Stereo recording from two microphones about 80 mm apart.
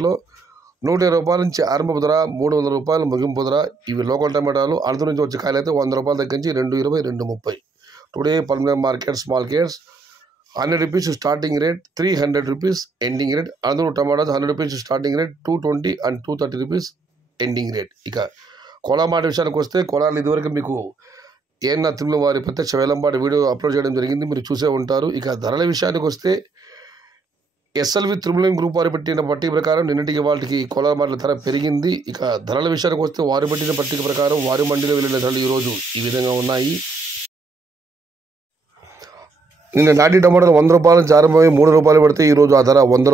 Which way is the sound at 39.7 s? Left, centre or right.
Right.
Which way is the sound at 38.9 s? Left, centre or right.
Right.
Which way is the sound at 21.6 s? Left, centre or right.
Right.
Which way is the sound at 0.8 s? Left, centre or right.
Right.